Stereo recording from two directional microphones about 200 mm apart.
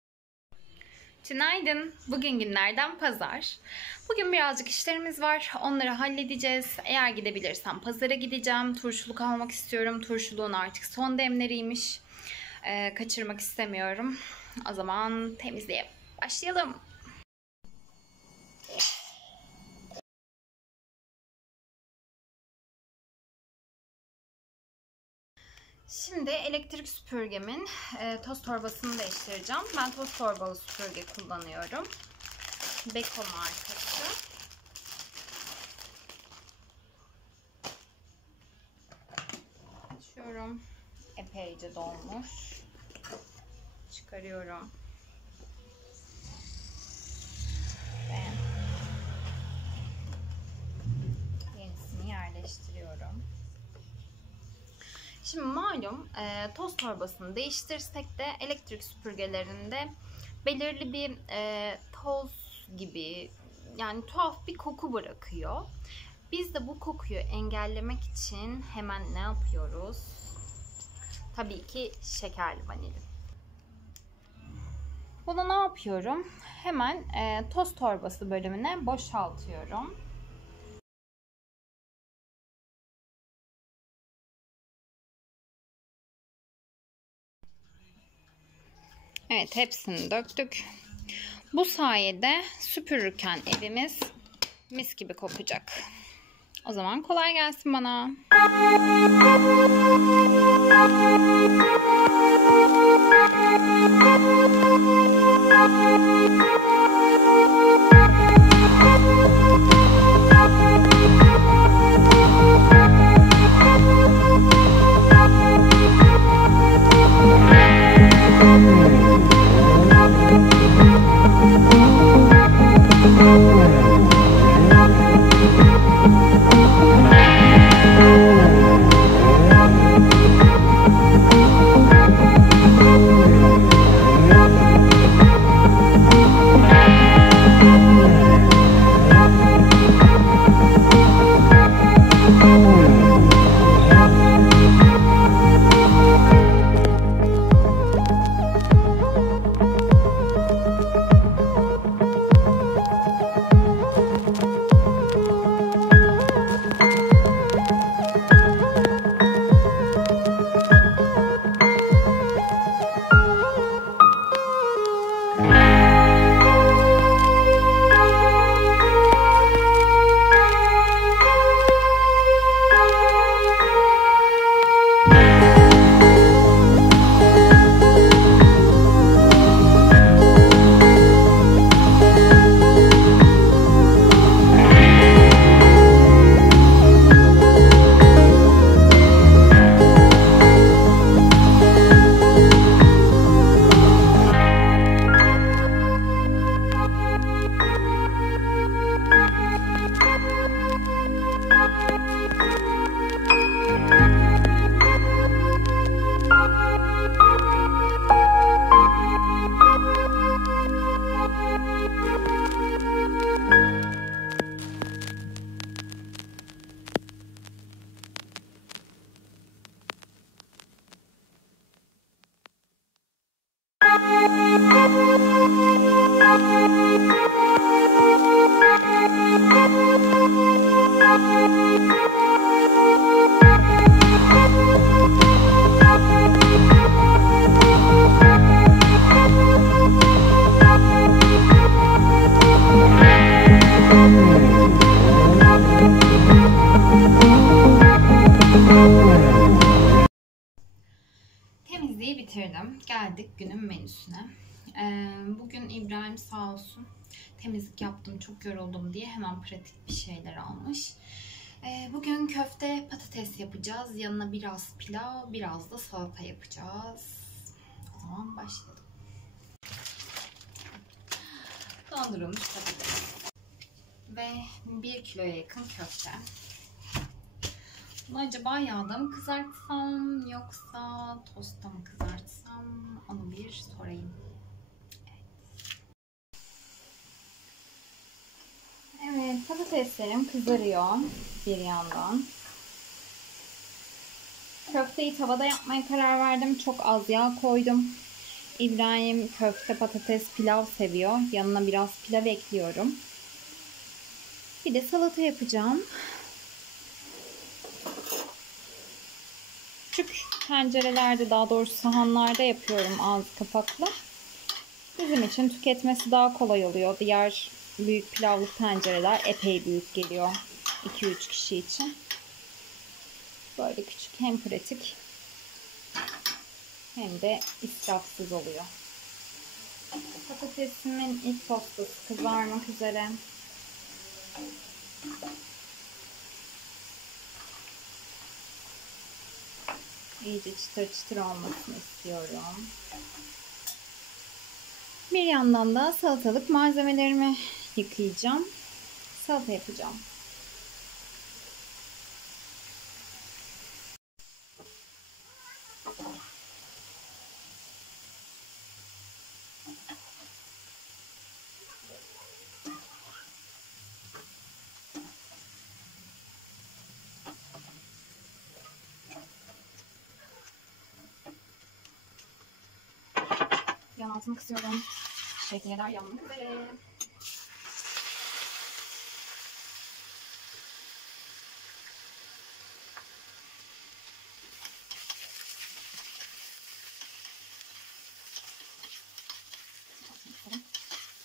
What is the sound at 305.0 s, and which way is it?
Speech, 40° right (ahead or behind).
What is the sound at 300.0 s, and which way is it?
Speech, 45° right (ahead or behind).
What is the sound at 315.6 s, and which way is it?
Speech, 35° right (ahead or behind).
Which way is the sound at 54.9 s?
5° right (ahead or behind).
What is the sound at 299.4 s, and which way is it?
Speech, 60° right (ahead or behind).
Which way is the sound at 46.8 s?
55° left (ahead or behind).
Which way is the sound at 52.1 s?
Centre (ahead or behind).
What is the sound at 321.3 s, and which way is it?
Speech, 30° right (ahead or behind).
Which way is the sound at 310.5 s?
40° right (ahead or behind).